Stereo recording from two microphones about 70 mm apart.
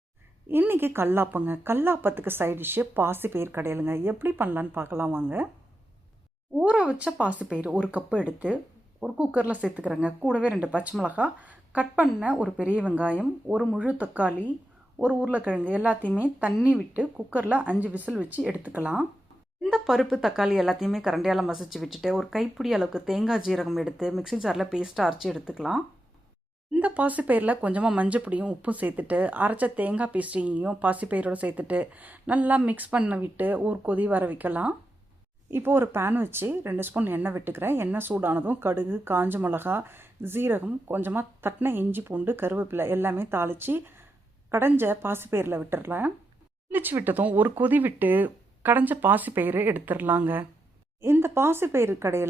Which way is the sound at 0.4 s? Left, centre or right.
Right.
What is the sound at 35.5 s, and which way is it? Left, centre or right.
Speech, right.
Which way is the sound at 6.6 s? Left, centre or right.
Centre.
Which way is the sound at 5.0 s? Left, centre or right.
Right.